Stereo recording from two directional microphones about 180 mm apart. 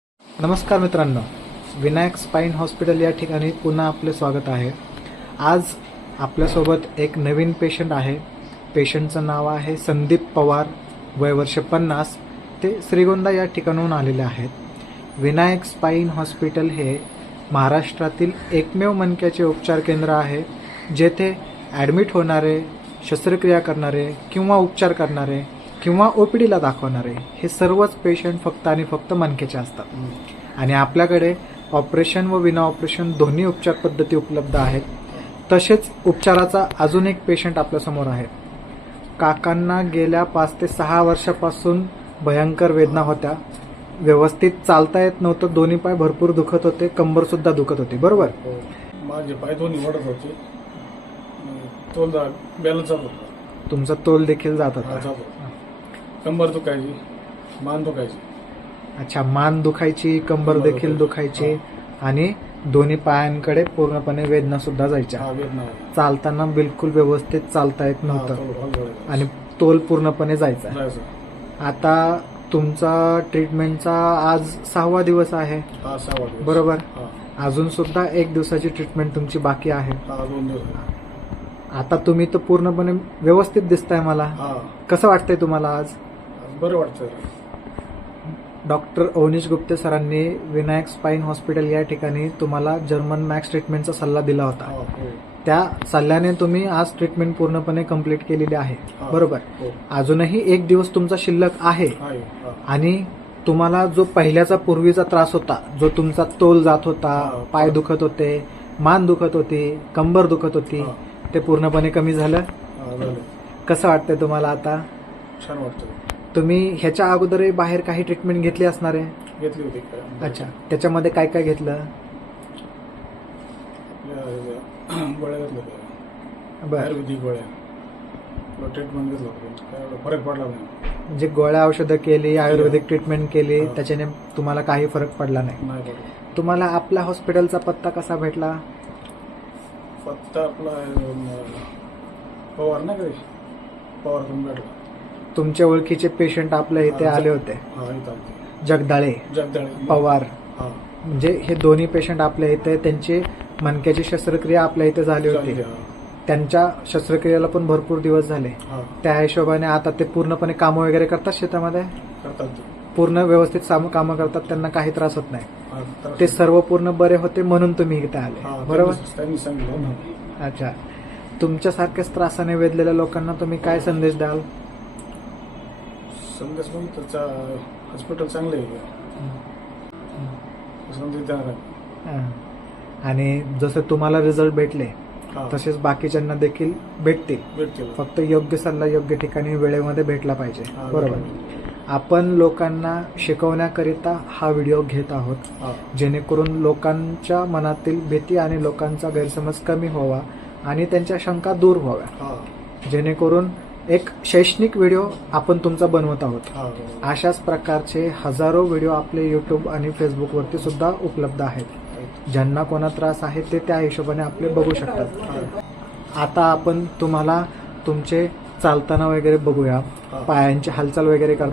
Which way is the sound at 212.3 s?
Centre (ahead or behind).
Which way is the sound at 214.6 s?
Centre (ahead or behind).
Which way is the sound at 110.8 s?
Centre (ahead or behind).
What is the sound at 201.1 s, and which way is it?
Speech, centre (ahead or behind).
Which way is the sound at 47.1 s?
15° right (ahead or behind).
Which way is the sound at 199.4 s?
Centre (ahead or behind).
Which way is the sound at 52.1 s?
Centre (ahead or behind).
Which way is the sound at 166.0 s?
Centre (ahead or behind).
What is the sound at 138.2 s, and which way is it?
Speech, centre (ahead or behind).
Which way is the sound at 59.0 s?
Centre (ahead or behind).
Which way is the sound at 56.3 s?
Centre (ahead or behind).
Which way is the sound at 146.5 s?
15° right (ahead or behind).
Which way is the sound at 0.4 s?
Centre (ahead or behind).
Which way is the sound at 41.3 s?
15° right (ahead or behind).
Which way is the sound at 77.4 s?
Centre (ahead or behind).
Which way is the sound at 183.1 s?
Centre (ahead or behind).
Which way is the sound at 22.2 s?
Centre (ahead or behind).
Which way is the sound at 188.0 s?
20° right (ahead or behind).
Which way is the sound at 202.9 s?
5° right (ahead or behind).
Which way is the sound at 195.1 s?
Centre (ahead or behind).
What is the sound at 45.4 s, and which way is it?
A man's voice, 15° right (ahead or behind).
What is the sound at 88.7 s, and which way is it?
Speech, 5° right (ahead or behind).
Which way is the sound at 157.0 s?
Centre (ahead or behind).